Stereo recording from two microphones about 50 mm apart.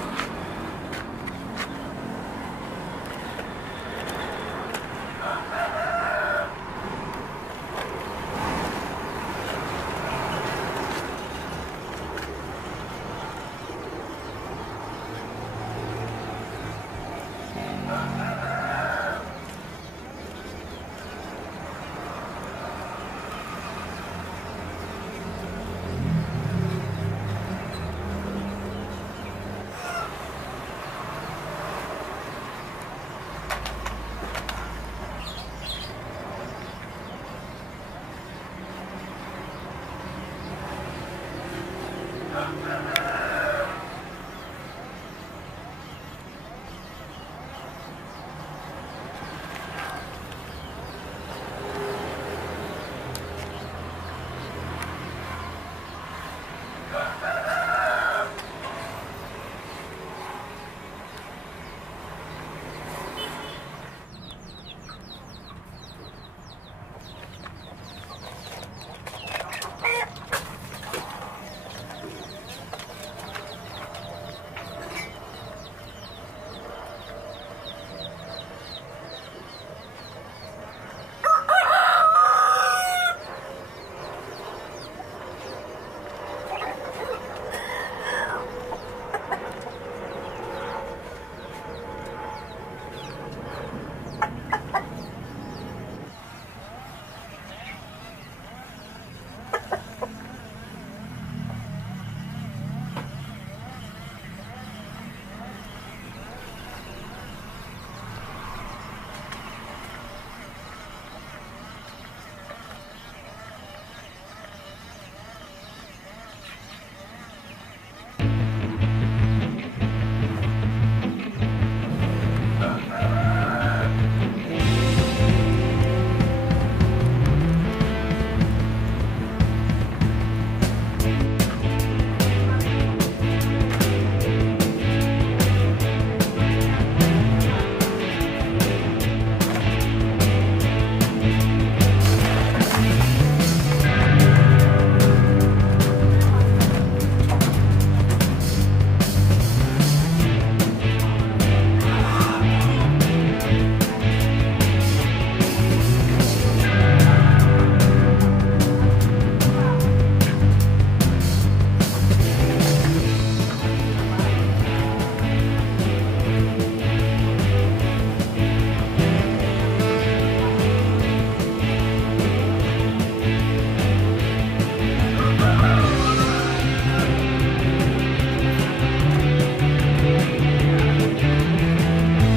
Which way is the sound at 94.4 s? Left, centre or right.
Left.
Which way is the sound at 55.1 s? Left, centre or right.
Centre.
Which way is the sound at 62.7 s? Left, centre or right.
Right.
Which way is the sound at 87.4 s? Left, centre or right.
Right.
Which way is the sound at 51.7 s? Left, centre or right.
Centre.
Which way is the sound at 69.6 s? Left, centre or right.
Right.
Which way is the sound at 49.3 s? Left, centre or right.
Centre.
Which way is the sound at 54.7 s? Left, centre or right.
Centre.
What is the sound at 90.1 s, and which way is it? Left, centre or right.
Dog, centre.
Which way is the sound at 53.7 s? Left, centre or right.
Centre.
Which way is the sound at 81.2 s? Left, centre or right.
Right.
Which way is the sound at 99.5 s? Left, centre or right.
Left.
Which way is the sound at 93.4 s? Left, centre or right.
Centre.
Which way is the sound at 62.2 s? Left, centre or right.
Centre.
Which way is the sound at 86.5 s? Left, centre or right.
Right.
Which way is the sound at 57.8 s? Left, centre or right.
Centre.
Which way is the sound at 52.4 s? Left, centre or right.
Centre.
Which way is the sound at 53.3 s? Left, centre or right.
Centre.